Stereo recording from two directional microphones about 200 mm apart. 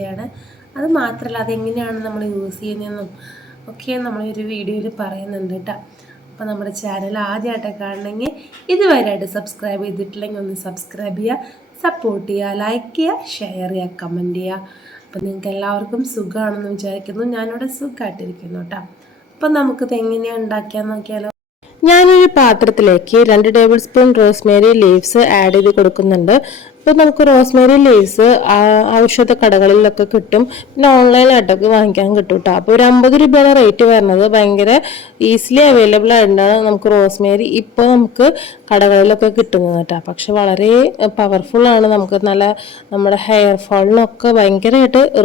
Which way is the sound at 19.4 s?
Centre (ahead or behind).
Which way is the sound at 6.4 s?
Centre (ahead or behind).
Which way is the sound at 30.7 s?
20° left (ahead or behind).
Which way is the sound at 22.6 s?
40° left (ahead or behind).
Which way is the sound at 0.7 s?
Centre (ahead or behind).